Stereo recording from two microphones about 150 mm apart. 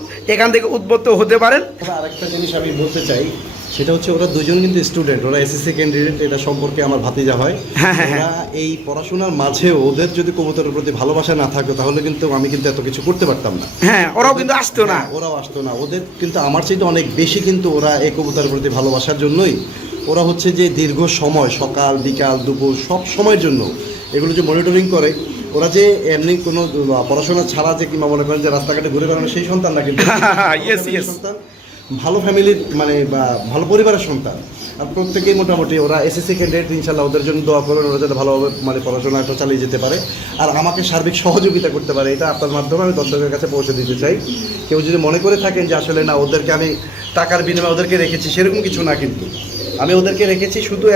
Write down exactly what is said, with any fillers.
এখান থেকে উদ্বুদ্ধ হতে পারেন। আরেকটা জিনিস আমি বলতে চাই, সেটা হচ্ছে ওরা দুজন কিন্তু স্টুডেন্ট, ওরা এসএসসি ক্যান্ডিডেট, এটা সম্পর্কে আমার ভাতিজা হয়। হ্যাঁ হ্যাঁ, এই পড়াশোনার মাঝেও ওদের যদি কবুতরের প্রতি ভালোবাসা না থাকতো তাহলে কিন্তু আমি কিন্তু এত কিছু করতে পারতাম না। হ্যাঁ, ওরাও কিন্তু আসতো না, ওরাও আসতো না। ওদের কিন্তু আমার চাইতে অনেক বেশি কিন্তু ওরা এই কবুতরের প্রতি ভালোবাসার জন্যই ওরা হচ্ছে যে দীর্ঘ সময়, সকাল বিকাল দুপুর সব সময়ের জন্য এগুলো যে মনিটরিং করে। ওরা যে এমনি কোনো পড়াশোনা ছাড়া যে কিংবা মনে করেন যে রাস্তাঘাটে ঘুরে বেড়ানো সেই সন্তান না, কিন্তু সন্তান ভালো ফ্যামিলির মানে বা ভালো পরিবারের সন্তান। আর প্রত্যেকেই মোটামুটি ওরা এসএসসি ক্যান্ডিডেট, ইনশাল্লাহ ওদের জন্য দোয়া করবেন, ওরা যাতে ভালোভাবে মানে পড়াশোনাটা চালিয়ে যেতে পারে আর আমাকে সার্বিক সহযোগিতা করতে পারে। এটা আপনার মাধ্যমে আমি দর্শকের কাছে পৌঁছে দিতে চাই। কেউ যদি মনে করে থাকেন যে আসলে না ওদেরকে আমি টাকার বিনিময়ে ওদেরকে রেখেছি, সেরকম কিছু না, কিন্তু আমি ওদেরকে রেখেছি শুধু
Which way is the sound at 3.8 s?
45° right (ahead or behind).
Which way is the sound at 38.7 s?
35° right (ahead or behind).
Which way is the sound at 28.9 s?
50° right (ahead or behind).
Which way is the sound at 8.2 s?
45° right (ahead or behind).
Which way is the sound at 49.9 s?
10° right (ahead or behind).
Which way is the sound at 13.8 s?
10° left (ahead or behind).